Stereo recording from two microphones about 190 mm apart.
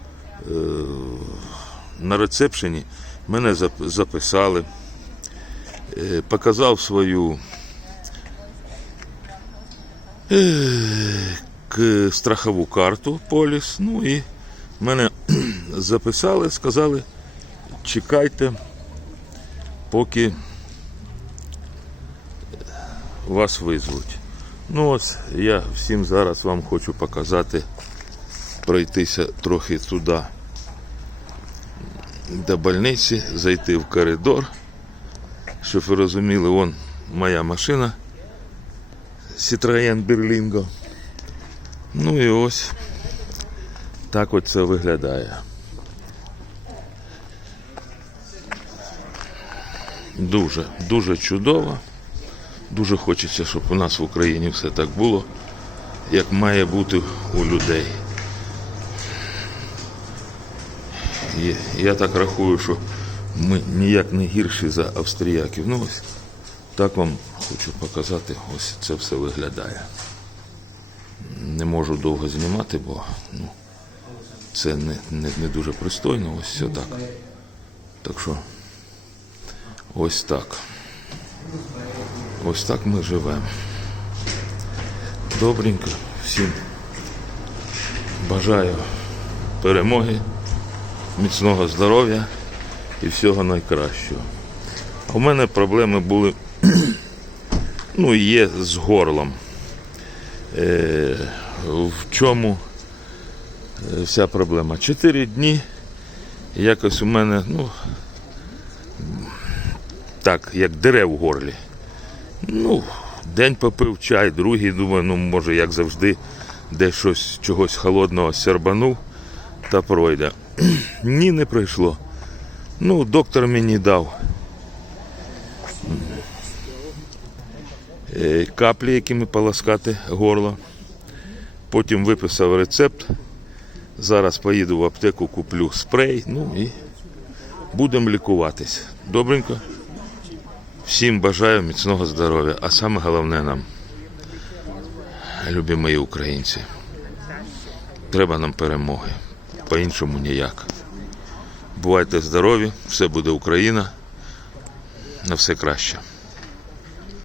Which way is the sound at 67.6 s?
5° left (ahead or behind).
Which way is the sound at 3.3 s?
Centre (ahead or behind).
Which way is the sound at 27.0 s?
Centre (ahead or behind).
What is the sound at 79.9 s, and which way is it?
Speech, 5° right (ahead or behind).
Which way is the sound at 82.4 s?
Centre (ahead or behind).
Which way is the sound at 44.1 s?
10° left (ahead or behind).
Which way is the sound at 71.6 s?
5° right (ahead or behind).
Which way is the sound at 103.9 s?
20° left (ahead or behind).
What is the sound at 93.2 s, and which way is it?
Speech, 10° left (ahead or behind).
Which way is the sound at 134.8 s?
Centre (ahead or behind).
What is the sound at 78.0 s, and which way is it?
Speech, 5° right (ahead or behind).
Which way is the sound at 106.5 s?
5° right (ahead or behind).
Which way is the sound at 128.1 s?
5° left (ahead or behind).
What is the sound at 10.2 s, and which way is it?
Speech, centre (ahead or behind).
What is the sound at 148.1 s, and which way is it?
Speech, centre (ahead or behind).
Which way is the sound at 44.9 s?
20° left (ahead or behind).